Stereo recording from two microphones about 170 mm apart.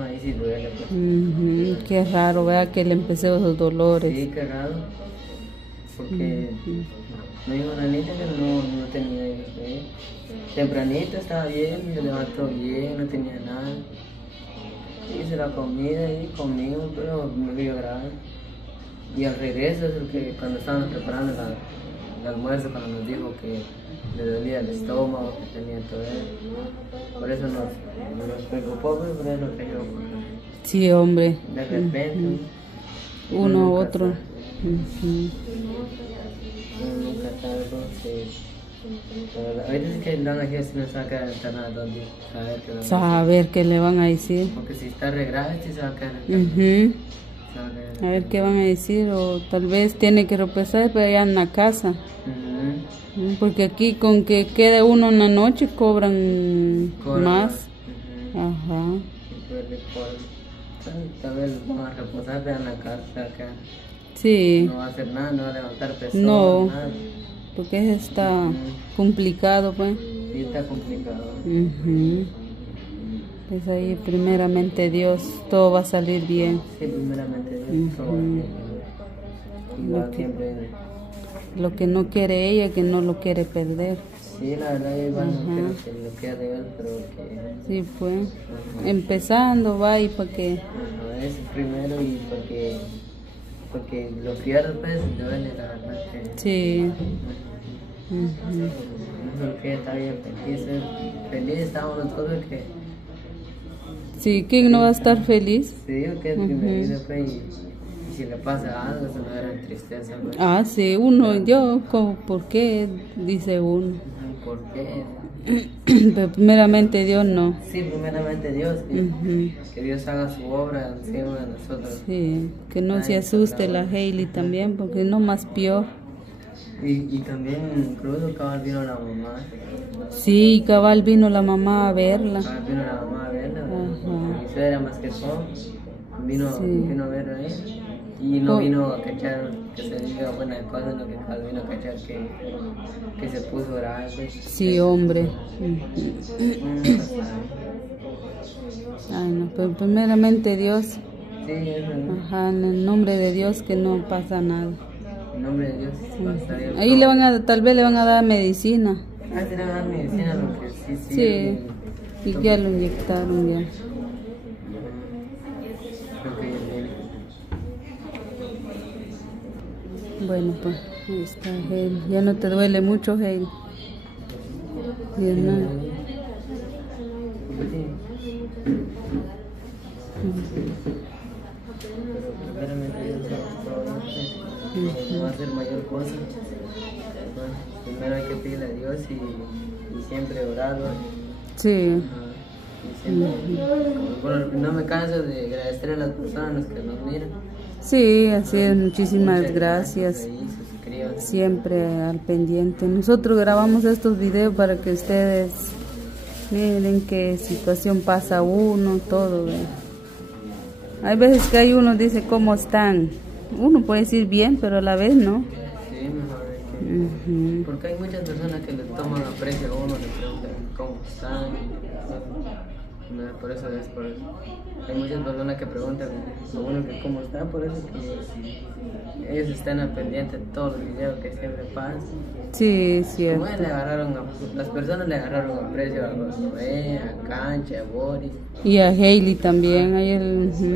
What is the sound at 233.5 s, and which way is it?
Speech, centre (ahead or behind).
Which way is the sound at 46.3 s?
35° right (ahead or behind).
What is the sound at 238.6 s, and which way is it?
A woman's voice, 25° right (ahead or behind).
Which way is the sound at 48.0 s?
35° right (ahead or behind).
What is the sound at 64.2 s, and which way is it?
Speech, 35° right (ahead or behind).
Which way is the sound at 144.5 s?
25° right (ahead or behind).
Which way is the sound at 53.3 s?
30° right (ahead or behind).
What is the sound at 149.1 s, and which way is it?
A woman's voice, 20° right (ahead or behind).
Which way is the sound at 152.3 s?
25° right (ahead or behind).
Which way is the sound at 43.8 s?
30° right (ahead or behind).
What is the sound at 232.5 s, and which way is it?
Speech, 15° right (ahead or behind).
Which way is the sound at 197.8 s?
20° right (ahead or behind).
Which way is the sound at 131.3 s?
30° right (ahead or behind).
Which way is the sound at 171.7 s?
25° right (ahead or behind).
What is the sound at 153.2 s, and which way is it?
A woman's voice, 25° right (ahead or behind).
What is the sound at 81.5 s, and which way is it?
Speech, 30° right (ahead or behind).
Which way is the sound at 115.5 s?
30° right (ahead or behind).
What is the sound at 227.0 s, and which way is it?
Speech, 10° right (ahead or behind).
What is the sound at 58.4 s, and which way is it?
Music, 35° right (ahead or behind).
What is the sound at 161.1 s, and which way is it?
Speech, 25° right (ahead or behind).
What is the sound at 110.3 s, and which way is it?
Speech, 35° right (ahead or behind).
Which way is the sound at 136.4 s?
25° right (ahead or behind).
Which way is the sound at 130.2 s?
30° right (ahead or behind).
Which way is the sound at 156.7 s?
25° right (ahead or behind).